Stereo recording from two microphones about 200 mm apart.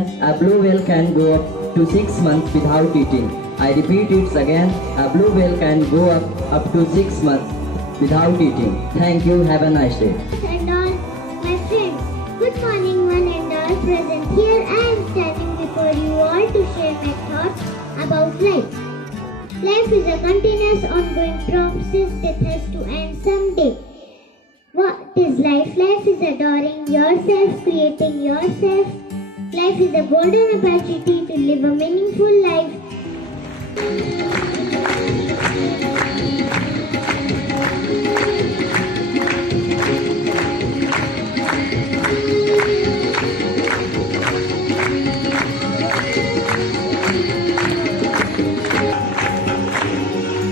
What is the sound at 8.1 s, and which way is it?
Speech, 55° left (ahead or behind).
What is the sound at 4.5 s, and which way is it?
Speech, 55° left (ahead or behind).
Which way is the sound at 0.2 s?
55° left (ahead or behind).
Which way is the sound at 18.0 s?
50° left (ahead or behind).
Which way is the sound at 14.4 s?
50° left (ahead or behind).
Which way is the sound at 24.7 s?
50° left (ahead or behind).